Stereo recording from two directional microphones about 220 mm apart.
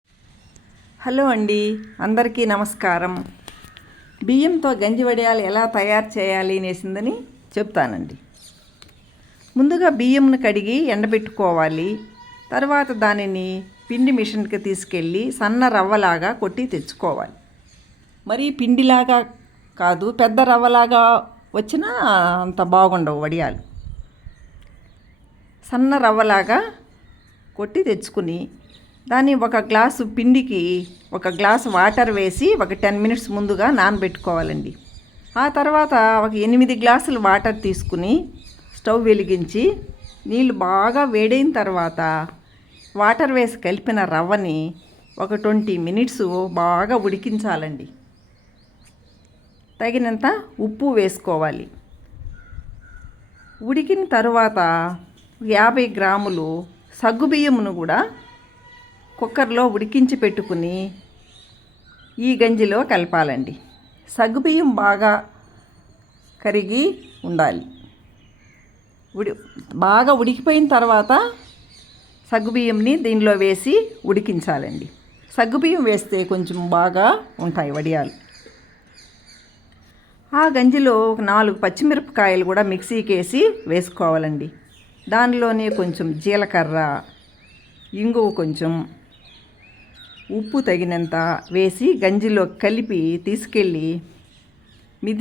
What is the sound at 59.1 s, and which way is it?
A woman's voice, 5° left (ahead or behind).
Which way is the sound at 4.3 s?
20° left (ahead or behind).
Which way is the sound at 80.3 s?
10° left (ahead or behind).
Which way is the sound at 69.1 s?
5° right (ahead or behind).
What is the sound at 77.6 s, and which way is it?
A woman's voice, 5° right (ahead or behind).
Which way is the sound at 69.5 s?
20° right (ahead or behind).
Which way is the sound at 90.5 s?
10° left (ahead or behind).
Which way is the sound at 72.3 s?
Centre (ahead or behind).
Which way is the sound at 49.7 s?
5° left (ahead or behind).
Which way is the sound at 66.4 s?
10° right (ahead or behind).